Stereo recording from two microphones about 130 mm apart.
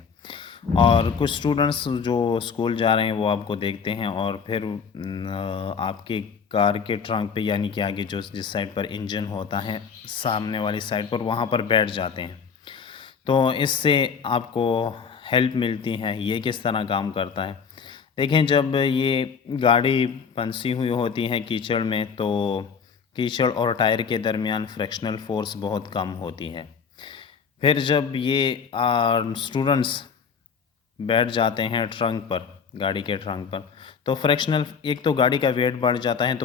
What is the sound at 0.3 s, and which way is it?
Speech, 40° left (ahead or behind).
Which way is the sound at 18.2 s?
40° left (ahead or behind).